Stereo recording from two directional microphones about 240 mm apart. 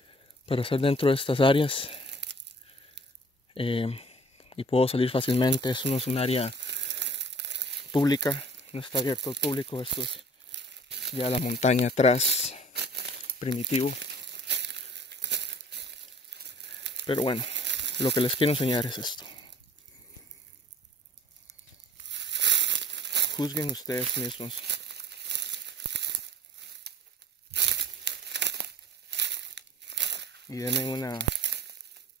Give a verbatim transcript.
para hacer dentro de estas áreas eh, y puedo salir fácilmente. Eso no es un área pública, no está abierto al público. Esto es ya la montaña atrás, primitivo. Pero bueno, lo que les quiero enseñar es esto. Juzguen ustedes mismos. Y denme una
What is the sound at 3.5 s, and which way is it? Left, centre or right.
Speech, left.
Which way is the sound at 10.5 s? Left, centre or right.
Right.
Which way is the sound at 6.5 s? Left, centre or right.
Right.